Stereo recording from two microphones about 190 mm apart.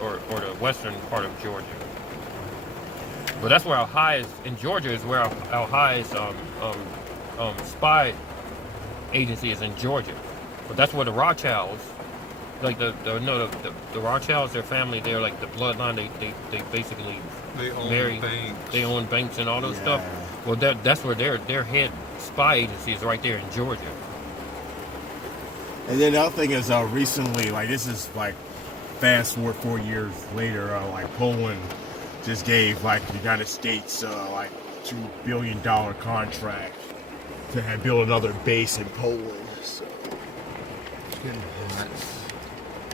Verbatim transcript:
or, or the western part of Georgia. But that's where Al High's, in Georgia is where Al High's um, um, um, spy agency is, in Georgia. But that's where the Rothschilds, like the, the no the, the, the Rothschilds, their family, they're like the bloodline, they they, they basically they own marry, banks. They own banks and all those yeah. stuff. Well, that that's where their their head spy agency is, right there in Georgia. And then the other thing is, uh, recently, like this is like fast forward four years later, uh, like Poland just gave like the United States uh, like two billion dollar contract to have build another base in Poland. So it's getting nuts.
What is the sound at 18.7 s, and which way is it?
Speech, 20° left (ahead or behind).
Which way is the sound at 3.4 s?
10° left (ahead or behind).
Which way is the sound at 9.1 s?
15° left (ahead or behind).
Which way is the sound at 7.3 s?
15° left (ahead or behind).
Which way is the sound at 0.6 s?
10° left (ahead or behind).